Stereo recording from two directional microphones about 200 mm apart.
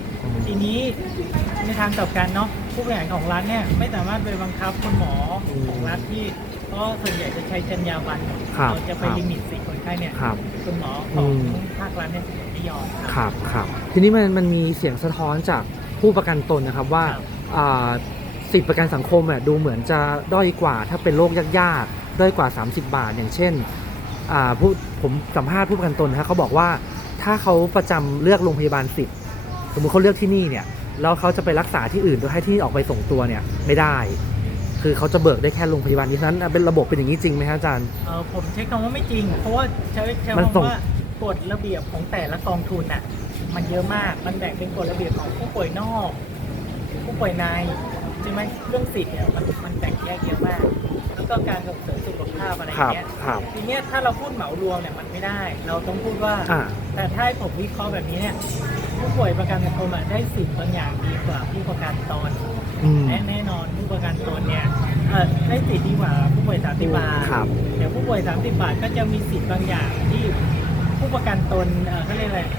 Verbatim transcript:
ทีนี้ในทางกลับกันเนาะผู้บริหารของรัฐเนี่ยไม่สามารถไปบังคับคุณหมอของรัฐที่เพราะส่วนใหญ่จะใช้จรรยาบรรณเราจะไปลิมิตสิทธิ์คนไข้เนี่ยคุณหมอของภาครัฐเนี่ยไม่ยอมครับครับทีนี้มันมันมีเสียงสะท้อนจากผู้ประกันตนนะครับว่าสิทธิประกันสังคมดูเหมือนจะด้อยกว่าถ้าเป็นโรคยากๆด้อยกว่าสามสิบบาทอย่างเช่นผู้ผมสัมภาษณ์ผู้ประกันตนนะเขาบอกว่าถ้าเขาประจำเลือกโรงพยาบาลสิทธิ์สมมุติเขาเลือกที่นี่เนี่ยแล้วเขาจะไปรักษาที่อื่นโดยให้ที่นี่ออกไปส่งตัวเนี่ยไม่ได้คือเขาจะเบิกได้แค่โรงพยาบาลนี้นั้นเป็นระบบเป็นอย่างนี้จริงไหมครับอาจารย์เออผมใช้คำว่าไม่จริงเพราะว่าใช้ใช้คำว่ากฎระเบียบของแต่ละกองทุนน่ะมันเยอะมากมันแบ่งเป็นกฎระเบียบของผู้ป่วยนอกผู้ป่วยในใช่ไหมเรื่องสิทธิ์เนี่ยมันมันแบ่งแยกเยอะมากแล้วก็การส่งเสริมสุขภาพอะไรอย่างเงี้ยทีเนี้ยถ้าเราพูดเหมารวมเนี่ยมันไม่ได้เราต้องพูดว่าแต่ถ้าผมวิเคราะห์แบบนี้เนี่ยผู้ป่วยประกันสังคมได้สิทธิ์บางอย่างดีกว่าผู้ประกันตนแน่นอนผู้ประกันตนเนี่ยได้สิทธิ์ดีกว่าผู้ป่วยสามสิบบาทเดี๋ยวผู้ป่วยสามสิบบาทก็จะมีสิทธิ์บางอย่างที่ผู้ประกันตนเขาเรียกอะไร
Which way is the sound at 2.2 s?
5° left (ahead or behind).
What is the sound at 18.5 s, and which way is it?
Speech, 15° left (ahead or behind).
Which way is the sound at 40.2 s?
10° left (ahead or behind).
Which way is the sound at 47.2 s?
10° left (ahead or behind).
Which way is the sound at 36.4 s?
15° left (ahead or behind).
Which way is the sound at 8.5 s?
10° left (ahead or behind).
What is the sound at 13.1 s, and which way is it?
Speech, 10° left (ahead or behind).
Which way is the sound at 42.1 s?
10° left (ahead or behind).